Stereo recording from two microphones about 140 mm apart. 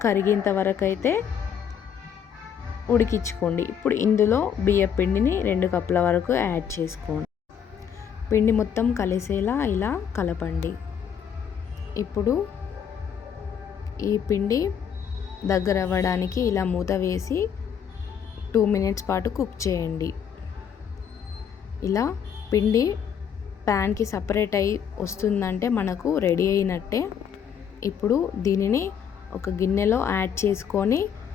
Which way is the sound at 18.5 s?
20° left (ahead or behind).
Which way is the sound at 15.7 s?
20° left (ahead or behind).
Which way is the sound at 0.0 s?
20° left (ahead or behind).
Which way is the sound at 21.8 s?
20° left (ahead or behind).